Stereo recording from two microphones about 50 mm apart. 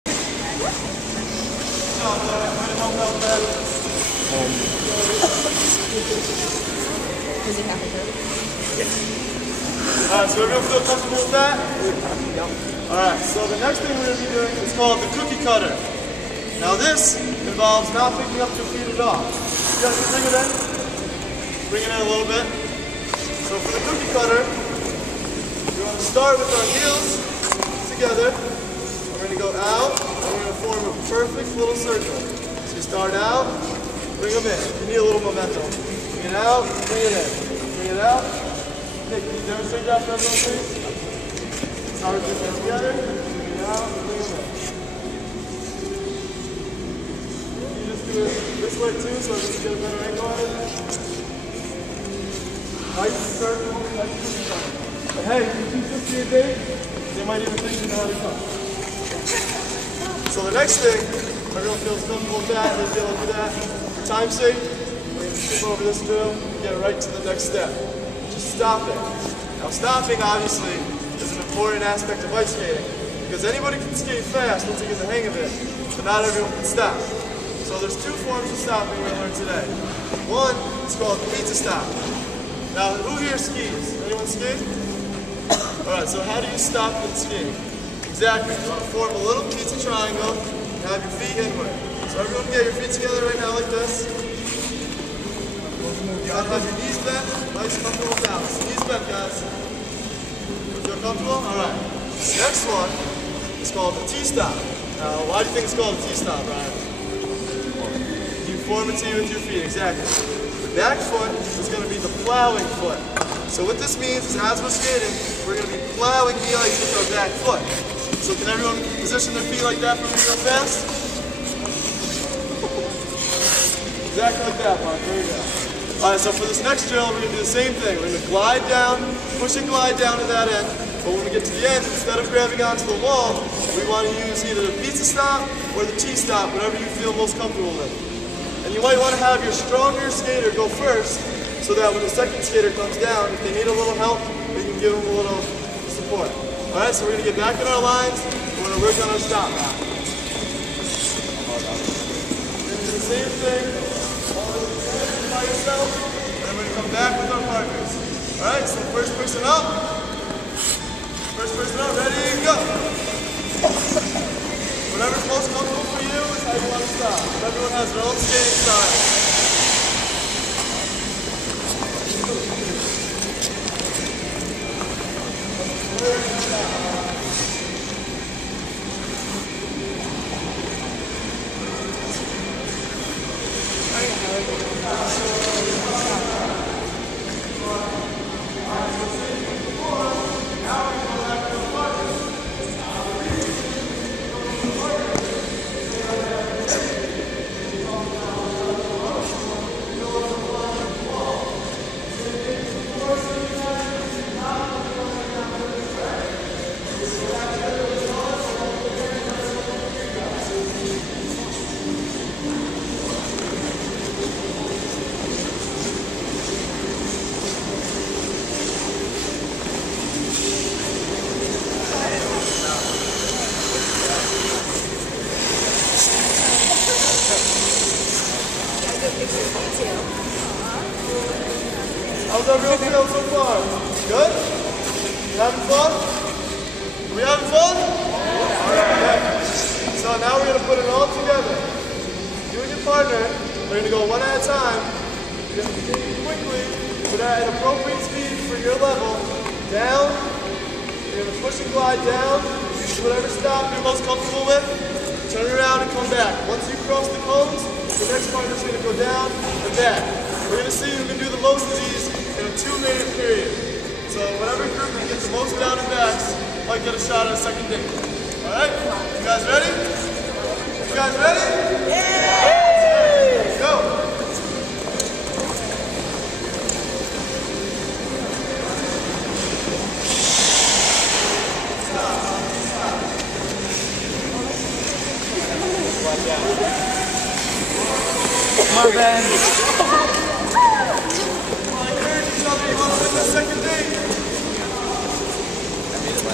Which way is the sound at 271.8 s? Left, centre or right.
Right.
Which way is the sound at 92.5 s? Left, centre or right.
Centre.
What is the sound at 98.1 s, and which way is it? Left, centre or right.
Speech, right.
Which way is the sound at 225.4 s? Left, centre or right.
Left.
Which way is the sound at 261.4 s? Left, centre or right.
Centre.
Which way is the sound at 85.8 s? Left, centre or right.
Centre.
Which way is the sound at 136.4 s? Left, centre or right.
Centre.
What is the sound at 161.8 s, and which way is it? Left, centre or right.
Music, centre.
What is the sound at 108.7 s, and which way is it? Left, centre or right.
Speech, centre.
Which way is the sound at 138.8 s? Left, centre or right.
Centre.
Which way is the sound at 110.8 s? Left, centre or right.
Centre.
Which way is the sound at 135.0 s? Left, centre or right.
Centre.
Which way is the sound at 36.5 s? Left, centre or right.
Centre.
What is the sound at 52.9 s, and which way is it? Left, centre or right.
Speech, centre.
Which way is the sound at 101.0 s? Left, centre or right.
Centre.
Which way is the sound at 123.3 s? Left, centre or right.
Right.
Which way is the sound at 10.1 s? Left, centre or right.
Left.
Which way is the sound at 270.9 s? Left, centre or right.
Centre.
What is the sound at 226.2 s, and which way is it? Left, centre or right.
Vehicle, left.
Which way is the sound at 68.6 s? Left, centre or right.
Centre.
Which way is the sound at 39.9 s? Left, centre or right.
Centre.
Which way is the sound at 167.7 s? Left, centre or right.
Centre.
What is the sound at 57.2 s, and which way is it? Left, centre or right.
Speech, centre.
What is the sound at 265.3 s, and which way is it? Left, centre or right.
A man's voice, centre.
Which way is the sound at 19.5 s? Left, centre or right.
Right.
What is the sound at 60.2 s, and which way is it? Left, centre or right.
Speech, centre.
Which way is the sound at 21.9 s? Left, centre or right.
Centre.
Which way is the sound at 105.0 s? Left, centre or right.
Centre.